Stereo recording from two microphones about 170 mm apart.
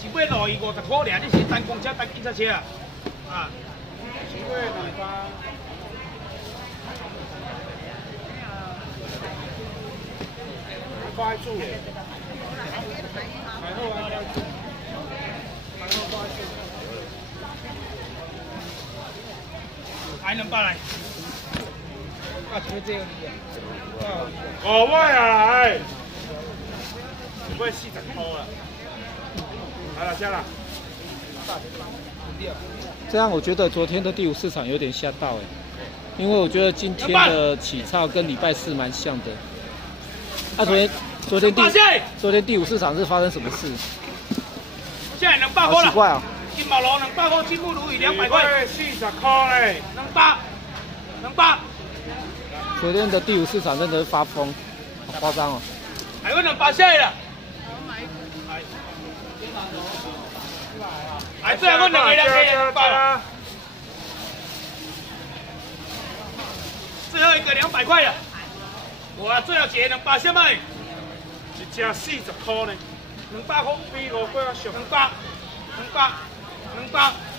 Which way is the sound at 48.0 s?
10° right (ahead or behind).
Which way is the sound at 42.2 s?
30° left (ahead or behind).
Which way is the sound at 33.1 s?
20° left (ahead or behind).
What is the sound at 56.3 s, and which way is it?
A man's voice, 10° right (ahead or behind).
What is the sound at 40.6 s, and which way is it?
Speech, 35° left (ahead or behind).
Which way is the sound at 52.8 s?
25° left (ahead or behind).